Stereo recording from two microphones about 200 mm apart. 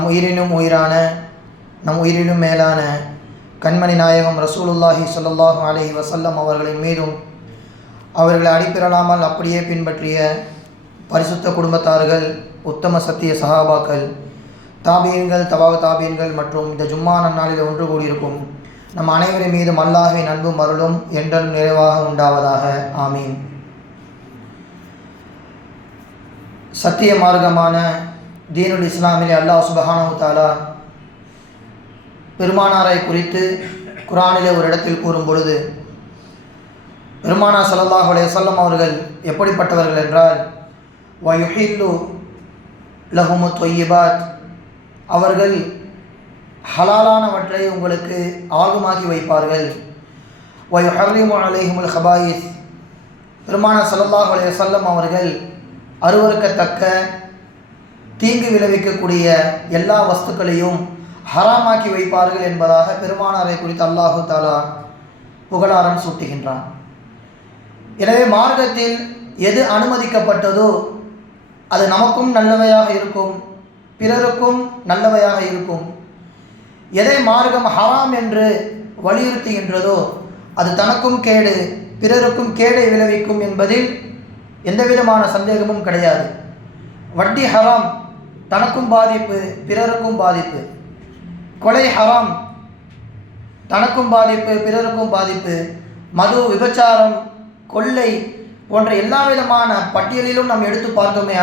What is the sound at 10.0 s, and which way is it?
A man's voice, 15° left (ahead or behind).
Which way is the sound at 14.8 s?
15° left (ahead or behind).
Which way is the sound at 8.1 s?
15° left (ahead or behind).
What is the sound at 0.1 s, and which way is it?
A man's voice, 15° left (ahead or behind).